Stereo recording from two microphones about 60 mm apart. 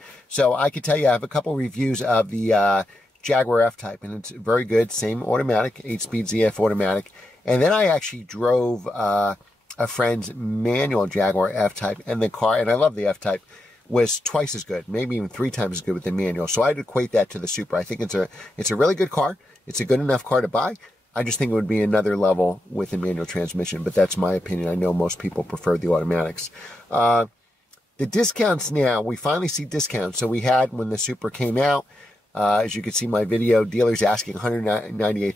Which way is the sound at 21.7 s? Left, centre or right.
Left.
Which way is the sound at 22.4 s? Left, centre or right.
Centre.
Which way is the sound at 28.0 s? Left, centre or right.
Centre.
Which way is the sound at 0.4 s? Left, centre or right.
Centre.